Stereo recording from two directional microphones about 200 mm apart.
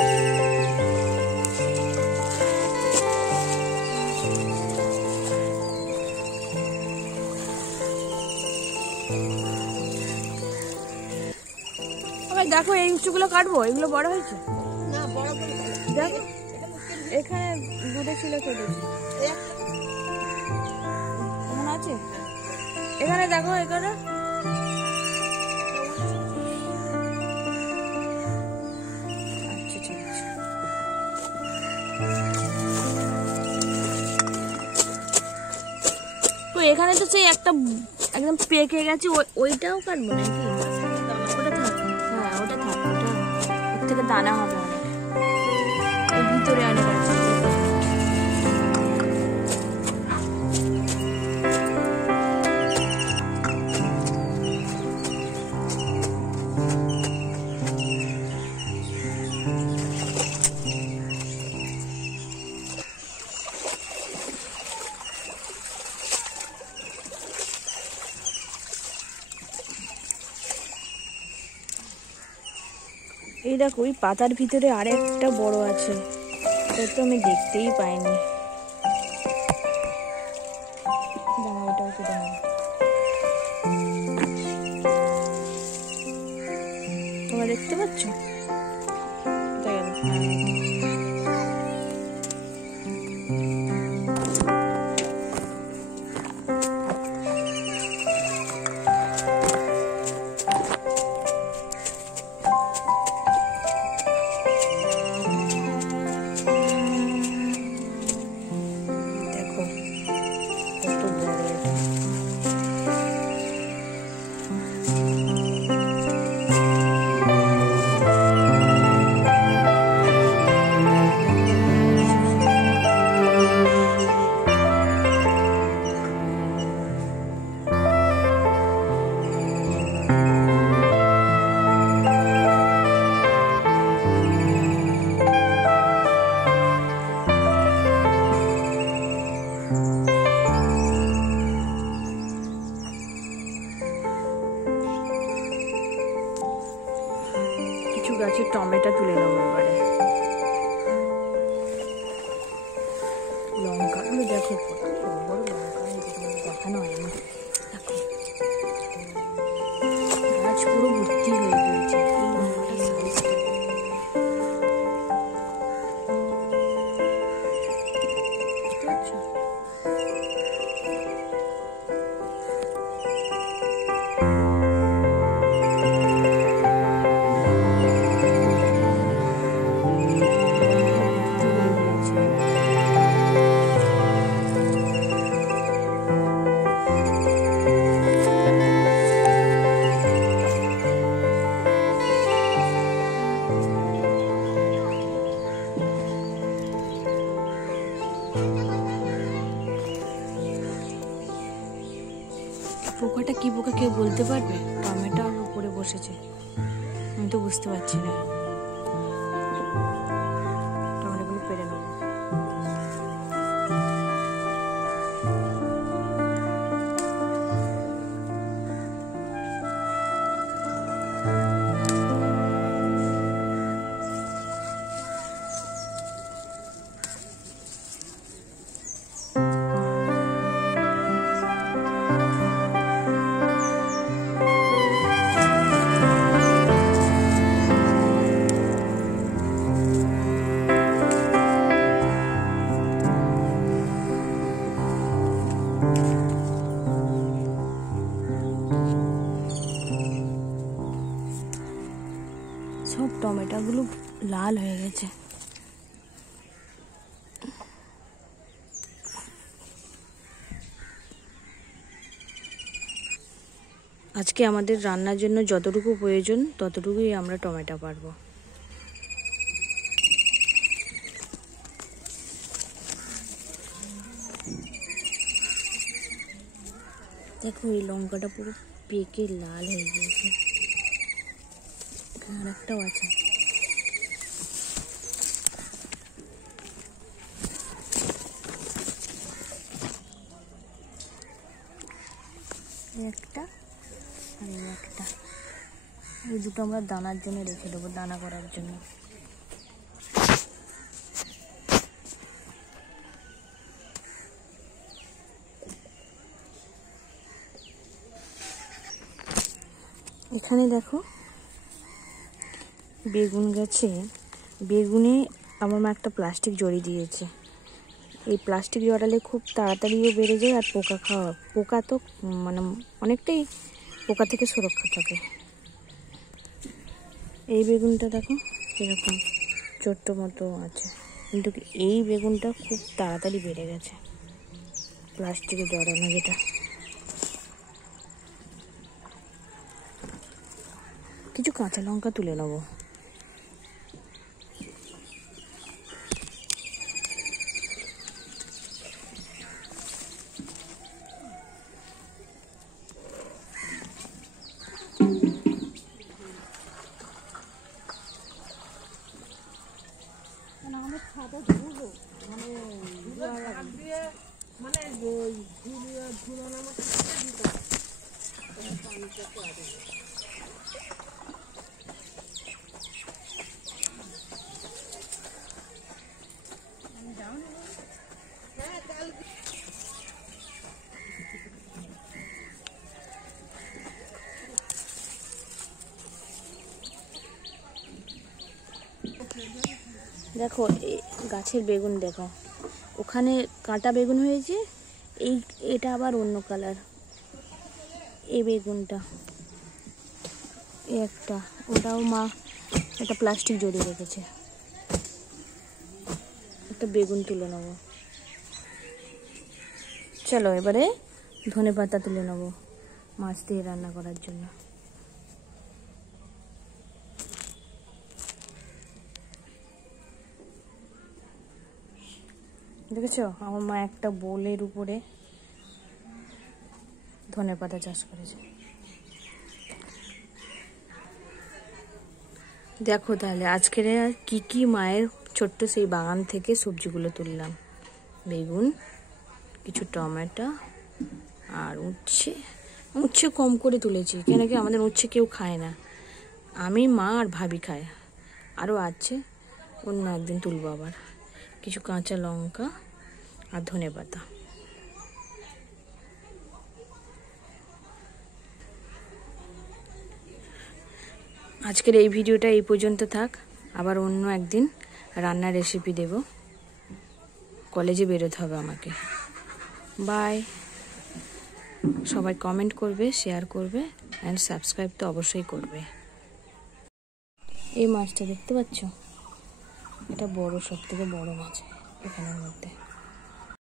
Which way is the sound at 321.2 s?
15° right (ahead or behind).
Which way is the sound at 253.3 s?
10° left (ahead or behind).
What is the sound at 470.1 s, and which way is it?
A woman's voice, centre (ahead or behind).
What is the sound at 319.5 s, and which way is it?
Speech, centre (ahead or behind).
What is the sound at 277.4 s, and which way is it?
Speech, 25° left (ahead or behind).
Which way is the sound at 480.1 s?
30° right (ahead or behind).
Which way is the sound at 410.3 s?
15° right (ahead or behind).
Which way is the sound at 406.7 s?
Centre (ahead or behind).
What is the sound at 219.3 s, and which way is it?
Music, centre (ahead or behind).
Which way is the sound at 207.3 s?
Centre (ahead or behind).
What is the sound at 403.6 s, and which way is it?
Speech, 15° left (ahead or behind).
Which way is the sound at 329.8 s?
15° right (ahead or behind).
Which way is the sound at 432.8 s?
10° left (ahead or behind).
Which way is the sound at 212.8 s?
Centre (ahead or behind).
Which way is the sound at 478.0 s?
30° right (ahead or behind).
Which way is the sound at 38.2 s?
25° right (ahead or behind).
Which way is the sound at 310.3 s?
15° right (ahead or behind).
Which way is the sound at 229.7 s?
Centre (ahead or behind).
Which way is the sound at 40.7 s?
Centre (ahead or behind).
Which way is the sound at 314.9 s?
5° right (ahead or behind).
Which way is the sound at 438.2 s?
5° left (ahead or behind).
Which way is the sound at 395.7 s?
Centre (ahead or behind).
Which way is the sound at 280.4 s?
15° left (ahead or behind).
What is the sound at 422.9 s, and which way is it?
A woman's voice, 15° right (ahead or behind).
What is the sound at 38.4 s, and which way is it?
Speech, 10° right (ahead or behind).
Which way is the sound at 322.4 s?
5° right (ahead or behind).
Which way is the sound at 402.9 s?
Centre (ahead or behind).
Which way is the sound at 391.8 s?
15° left (ahead or behind).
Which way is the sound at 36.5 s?
25° right (ahead or behind).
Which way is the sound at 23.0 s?
5° right (ahead or behind).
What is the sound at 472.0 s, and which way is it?
A woman's voice, centre (ahead or behind).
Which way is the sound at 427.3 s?
15° right (ahead or behind).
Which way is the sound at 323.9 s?
Centre (ahead or behind).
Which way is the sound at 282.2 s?
15° left (ahead or behind).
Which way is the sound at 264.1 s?
5° right (ahead or behind).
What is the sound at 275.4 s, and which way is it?
Owl, 15° left (ahead or behind).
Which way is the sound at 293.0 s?
15° left (ahead or behind).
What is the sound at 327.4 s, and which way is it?
Speech, 10° right (ahead or behind).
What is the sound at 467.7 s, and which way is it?
A woman's voice, centre (ahead or behind).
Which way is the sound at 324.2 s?
15° right (ahead or behind).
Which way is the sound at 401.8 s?
15° left (ahead or behind).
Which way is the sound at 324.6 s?
Centre (ahead or behind).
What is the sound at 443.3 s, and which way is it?
Speech, 15° left (ahead or behind).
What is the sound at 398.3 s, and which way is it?
Speech, centre (ahead or behind).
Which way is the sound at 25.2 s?
Centre (ahead or behind).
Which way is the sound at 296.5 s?
15° left (ahead or behind).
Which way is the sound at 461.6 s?
Centre (ahead or behind).